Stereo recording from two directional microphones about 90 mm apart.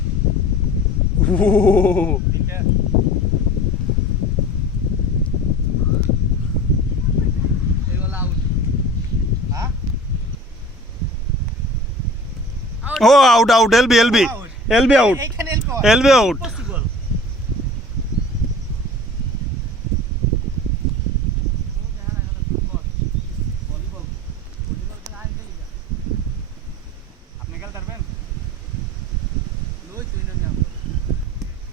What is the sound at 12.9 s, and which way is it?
A man's voice, centre (ahead or behind).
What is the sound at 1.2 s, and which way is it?
Sheep, 15° left (ahead or behind).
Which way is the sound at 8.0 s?
20° right (ahead or behind).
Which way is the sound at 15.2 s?
35° right (ahead or behind).